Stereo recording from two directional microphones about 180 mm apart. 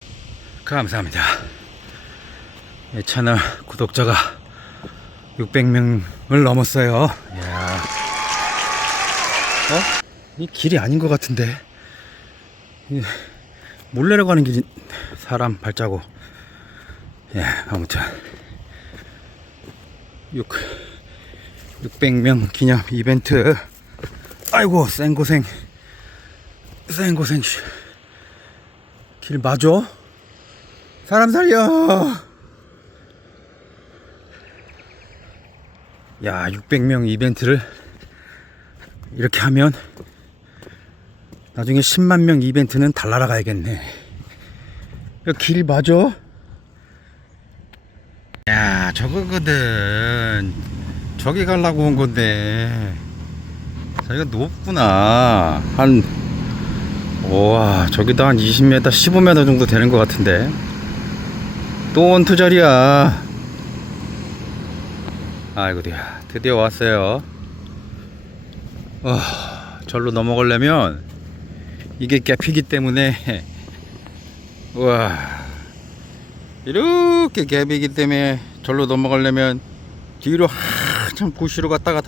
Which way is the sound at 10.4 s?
25° right (ahead or behind).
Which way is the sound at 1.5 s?
40° right (ahead or behind).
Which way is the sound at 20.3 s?
45° right (ahead or behind).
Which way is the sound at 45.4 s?
20° left (ahead or behind).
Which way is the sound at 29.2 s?
15° right (ahead or behind).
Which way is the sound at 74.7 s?
5° right (ahead or behind).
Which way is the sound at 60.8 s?
60° right (ahead or behind).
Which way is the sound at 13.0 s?
15° right (ahead or behind).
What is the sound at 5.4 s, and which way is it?
Speech, 10° right (ahead or behind).